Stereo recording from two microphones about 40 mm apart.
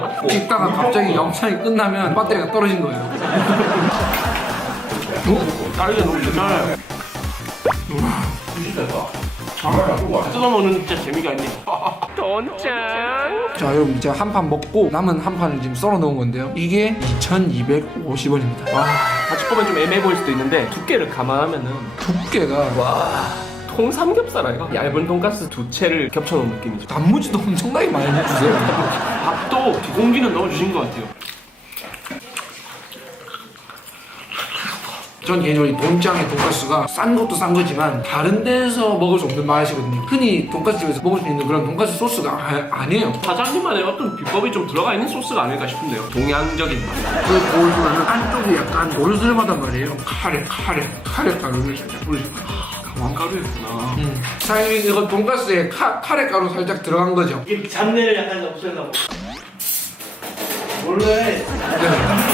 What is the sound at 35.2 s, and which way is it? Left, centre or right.
Speech, centre.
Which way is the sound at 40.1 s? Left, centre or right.
Centre.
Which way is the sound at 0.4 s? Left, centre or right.
Centre.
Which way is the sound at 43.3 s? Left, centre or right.
Right.